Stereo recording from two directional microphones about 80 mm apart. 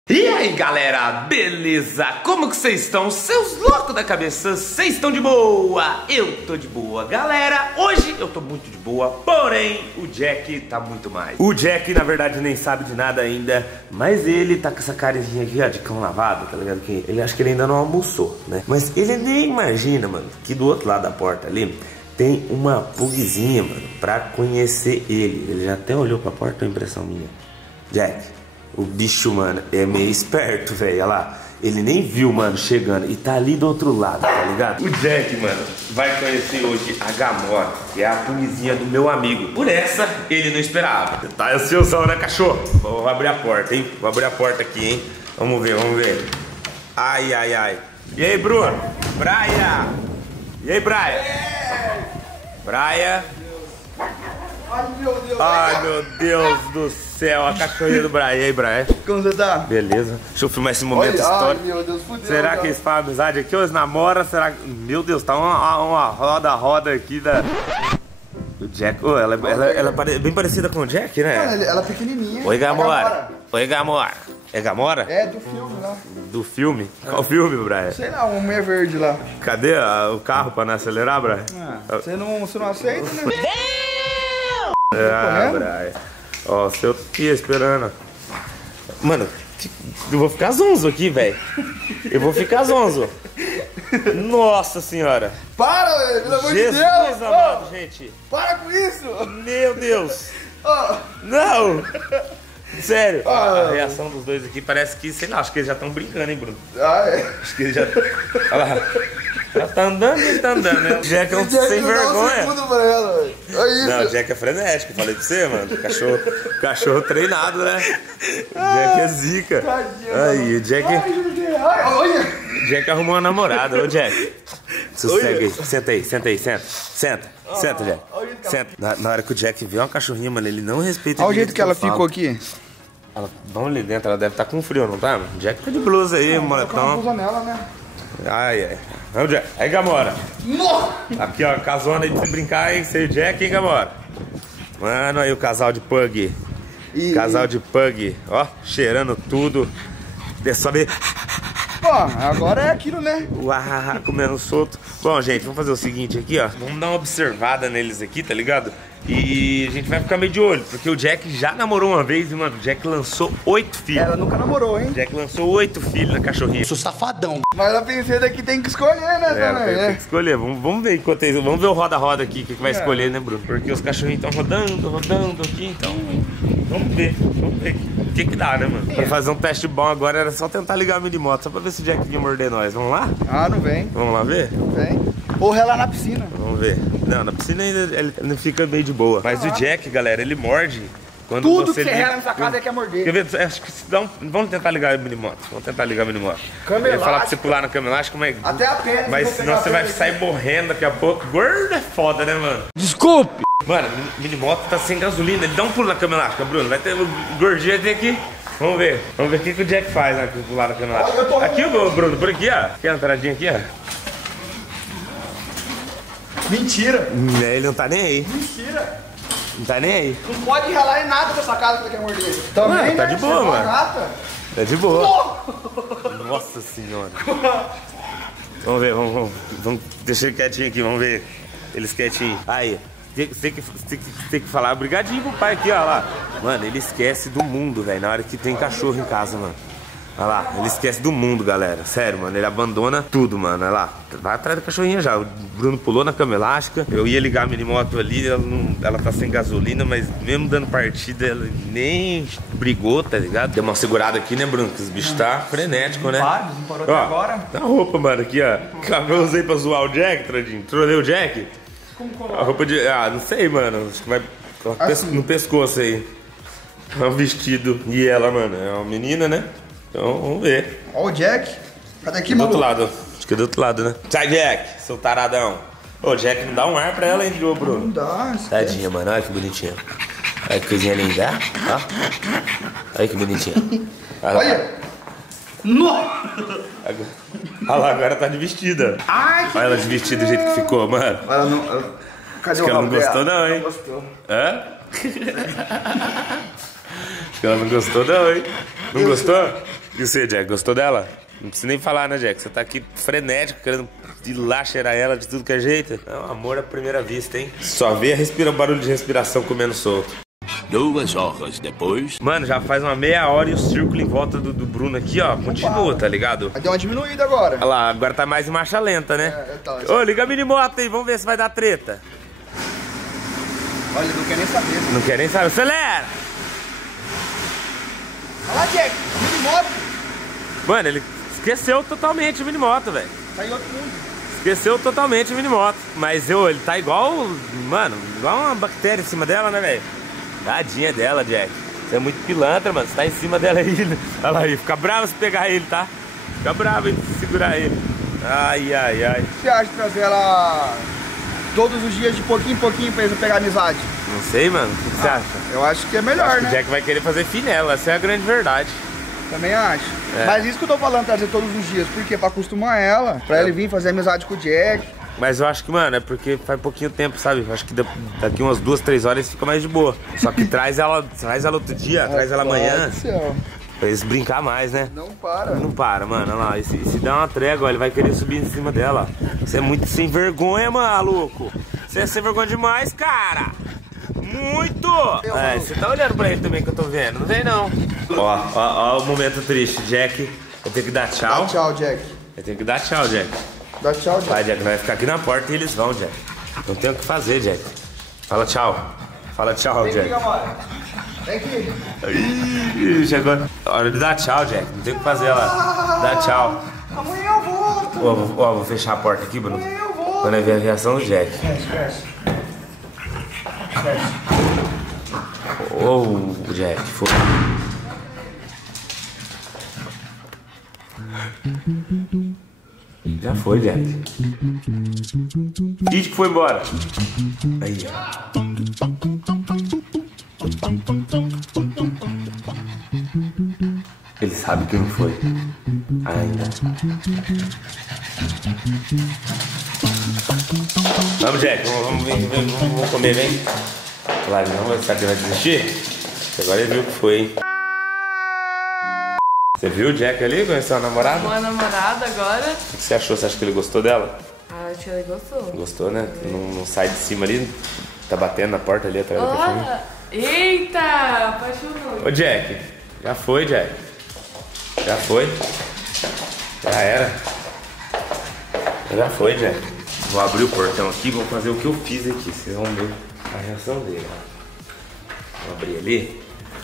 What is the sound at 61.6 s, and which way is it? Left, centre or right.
A man's voice, right.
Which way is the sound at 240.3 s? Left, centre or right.
Right.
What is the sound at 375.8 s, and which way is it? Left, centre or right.
Speech, right.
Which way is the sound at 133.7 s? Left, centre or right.
Centre.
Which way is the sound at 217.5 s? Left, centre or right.
Right.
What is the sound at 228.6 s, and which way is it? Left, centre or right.
Speech, left.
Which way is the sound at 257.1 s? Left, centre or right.
Centre.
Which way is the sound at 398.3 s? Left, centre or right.
Centre.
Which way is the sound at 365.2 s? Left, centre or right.
Centre.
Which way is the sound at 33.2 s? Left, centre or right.
Right.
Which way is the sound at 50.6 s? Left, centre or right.
Right.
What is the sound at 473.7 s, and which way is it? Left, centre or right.
Speech, left.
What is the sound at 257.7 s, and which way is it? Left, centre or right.
A man's voice, centre.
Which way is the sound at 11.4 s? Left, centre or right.
Right.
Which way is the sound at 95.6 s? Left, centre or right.
Left.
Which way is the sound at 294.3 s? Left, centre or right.
Centre.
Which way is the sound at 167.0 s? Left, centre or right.
Centre.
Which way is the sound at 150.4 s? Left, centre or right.
Right.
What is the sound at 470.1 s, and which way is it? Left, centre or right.
Speech, centre.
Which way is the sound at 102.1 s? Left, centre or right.
Centre.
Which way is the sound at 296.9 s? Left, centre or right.
Centre.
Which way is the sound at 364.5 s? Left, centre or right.
Centre.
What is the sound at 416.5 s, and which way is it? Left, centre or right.
Speech, centre.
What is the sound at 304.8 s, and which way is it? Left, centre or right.
Speech, right.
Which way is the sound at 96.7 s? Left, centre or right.
Left.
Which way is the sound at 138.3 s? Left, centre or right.
Right.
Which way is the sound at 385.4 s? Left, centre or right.
Centre.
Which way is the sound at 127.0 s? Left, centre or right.
Right.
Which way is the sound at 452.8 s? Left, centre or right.
Centre.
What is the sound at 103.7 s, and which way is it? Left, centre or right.
Speech, centre.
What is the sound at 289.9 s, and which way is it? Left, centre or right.
Speech, centre.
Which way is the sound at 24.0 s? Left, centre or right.
Right.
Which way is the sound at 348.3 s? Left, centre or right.
Right.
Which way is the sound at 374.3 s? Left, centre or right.
Left.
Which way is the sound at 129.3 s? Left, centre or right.
Right.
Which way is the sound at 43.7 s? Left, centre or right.
Right.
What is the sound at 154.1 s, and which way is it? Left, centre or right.
Speech, right.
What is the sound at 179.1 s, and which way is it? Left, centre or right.
A man's voice, centre.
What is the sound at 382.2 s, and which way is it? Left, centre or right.
Speech, left.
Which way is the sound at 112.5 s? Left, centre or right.
Right.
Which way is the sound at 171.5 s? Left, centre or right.
Centre.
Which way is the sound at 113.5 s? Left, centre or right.
Centre.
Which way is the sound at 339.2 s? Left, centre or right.
Right.